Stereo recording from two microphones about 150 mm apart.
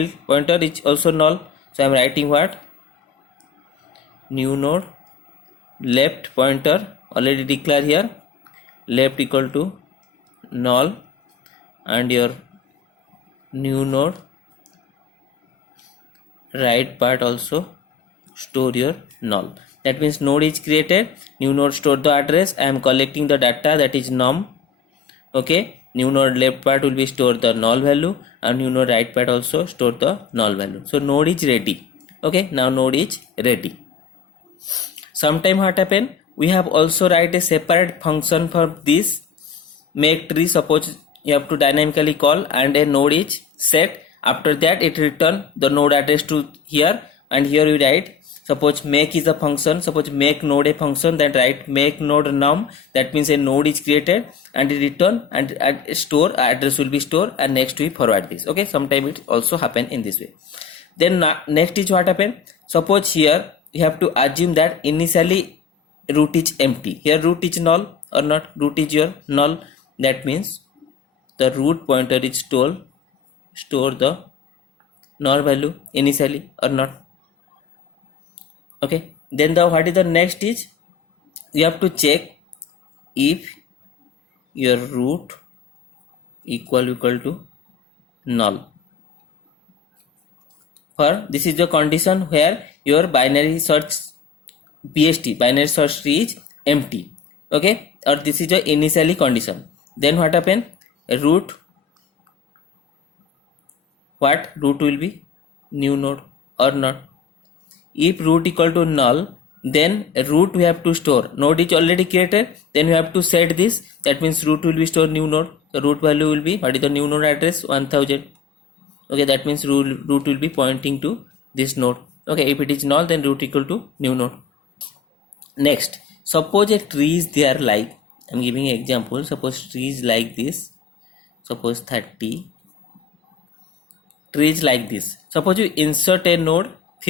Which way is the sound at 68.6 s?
40° left (ahead or behind).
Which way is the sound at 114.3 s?
35° left (ahead or behind).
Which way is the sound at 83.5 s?
40° left (ahead or behind).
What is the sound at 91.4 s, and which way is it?
Speech, 40° left (ahead or behind).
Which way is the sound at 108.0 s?
40° left (ahead or behind).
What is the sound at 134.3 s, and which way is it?
Speech, 35° left (ahead or behind).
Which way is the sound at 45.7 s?
35° left (ahead or behind).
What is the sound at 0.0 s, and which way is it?
Speech, 35° left (ahead or behind).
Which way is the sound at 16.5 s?
35° left (ahead or behind).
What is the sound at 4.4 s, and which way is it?
Speech, 30° left (ahead or behind).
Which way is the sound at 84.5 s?
45° left (ahead or behind).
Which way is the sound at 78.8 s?
40° left (ahead or behind).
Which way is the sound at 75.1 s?
35° left (ahead or behind).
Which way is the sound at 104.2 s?
40° left (ahead or behind).